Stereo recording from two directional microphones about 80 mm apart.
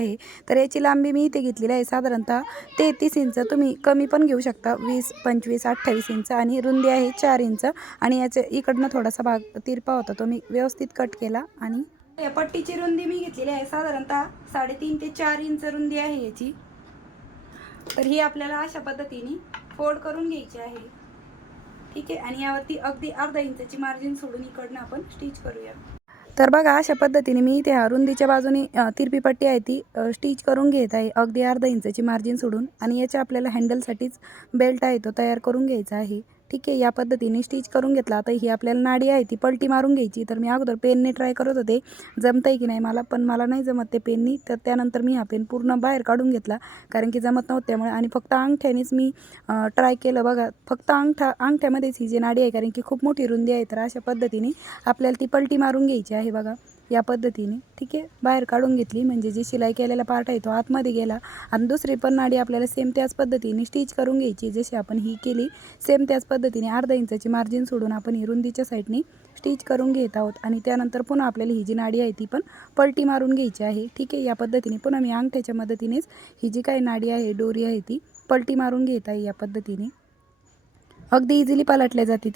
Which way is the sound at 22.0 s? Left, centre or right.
Right.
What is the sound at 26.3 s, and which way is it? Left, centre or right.
Speech, right.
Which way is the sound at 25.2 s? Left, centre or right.
Right.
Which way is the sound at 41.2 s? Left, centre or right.
Right.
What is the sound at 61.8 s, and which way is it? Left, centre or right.
A woman's voice, right.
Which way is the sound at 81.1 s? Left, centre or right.
Right.